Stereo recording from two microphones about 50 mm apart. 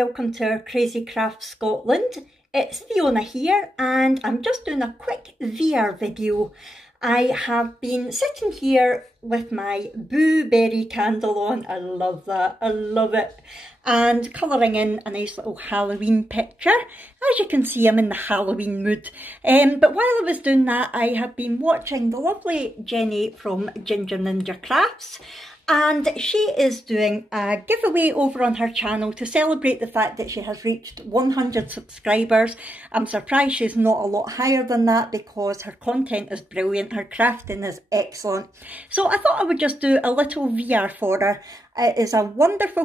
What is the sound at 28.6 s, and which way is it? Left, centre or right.
A woman's voice, centre.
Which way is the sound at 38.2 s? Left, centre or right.
Right.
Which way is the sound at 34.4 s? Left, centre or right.
Right.